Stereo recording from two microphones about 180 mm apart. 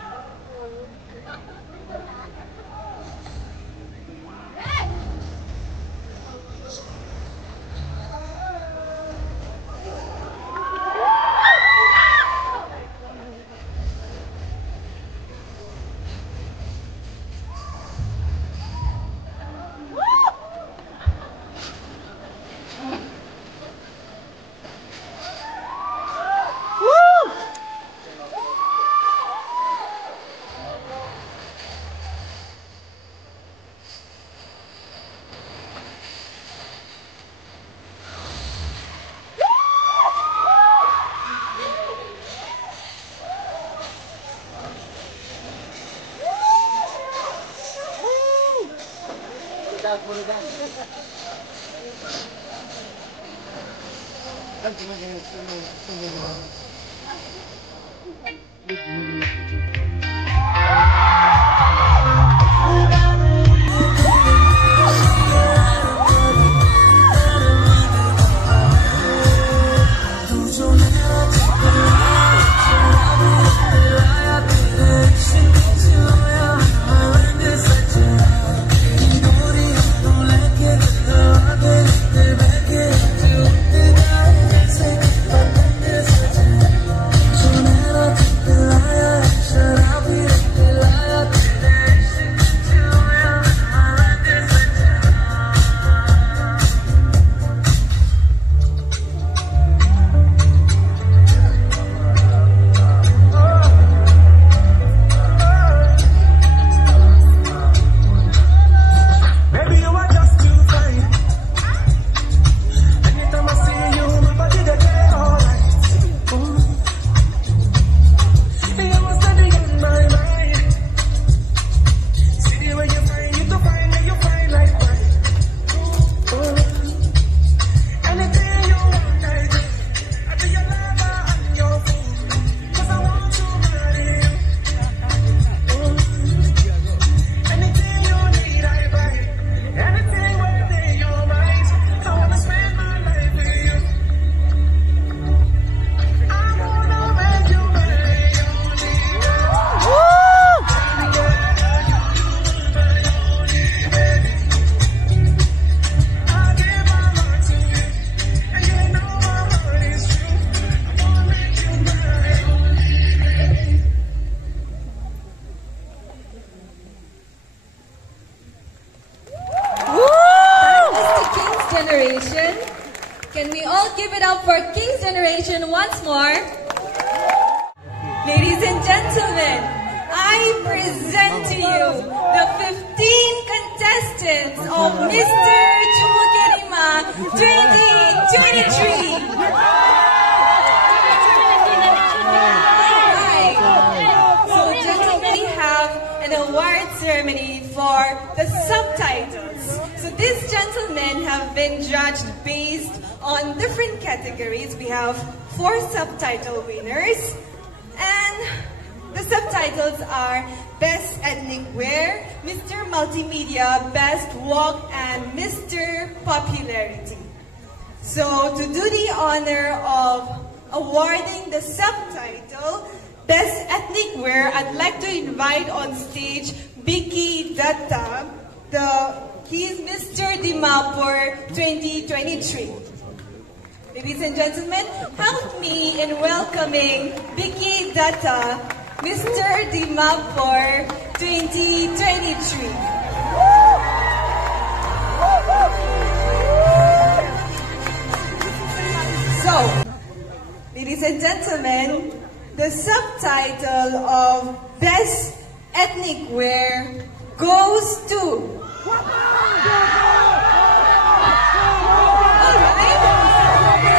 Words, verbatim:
Can we all give it up for King's Generation once more? Ladies and gentlemen, I present to you the fifteen contestants of Mister Chumukenima twenty twenty-three. Alright, so gentlemen, we have an award ceremony for the subtitles. So these gentlemen have been judged based on different categories. We have four subtitle winners, and the subtitles are Best Ethnic Wear, Mister Multimedia, Best Walk, and Mister Popularity. So to do the honor of awarding the subtitle Best Ethnic Wear, I'd like to invite on stage Vicky Datta. The, he's Mister Dimapur twenty twenty-three. Ladies and gentlemen, help me in welcoming Vicky Datta, Mister Dimapur twenty twenty-three. So, ladies and gentlemen, the subtitle of Best Ethnic Wear goes to...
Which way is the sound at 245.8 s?
10° right (ahead or behind).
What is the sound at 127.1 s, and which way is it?
Music, 20° right (ahead or behind).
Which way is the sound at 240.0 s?
15° right (ahead or behind).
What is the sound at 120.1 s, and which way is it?
Music, 20° right (ahead or behind).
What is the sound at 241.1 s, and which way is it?
Music, 15° right (ahead or behind).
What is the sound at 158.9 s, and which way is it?
Music, 20° right (ahead or behind).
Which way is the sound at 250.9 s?
15° right (ahead or behind).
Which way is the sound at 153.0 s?
15° right (ahead or behind).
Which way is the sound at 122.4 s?
20° right (ahead or behind).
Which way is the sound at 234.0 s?
15° right (ahead or behind).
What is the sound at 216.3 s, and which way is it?
Speech, 10° right (ahead or behind).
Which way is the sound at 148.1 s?
20° right (ahead or behind).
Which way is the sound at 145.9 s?
15° left (ahead or behind).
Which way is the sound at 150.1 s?
5° left (ahead or behind).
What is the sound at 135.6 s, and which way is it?
Music, 20° right (ahead or behind).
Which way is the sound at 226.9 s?
10° right (ahead or behind).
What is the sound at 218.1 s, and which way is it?
A man's voice, 15° right (ahead or behind).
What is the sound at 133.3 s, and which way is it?
Music, 20° right (ahead or behind).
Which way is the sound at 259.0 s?
70° right (ahead or behind).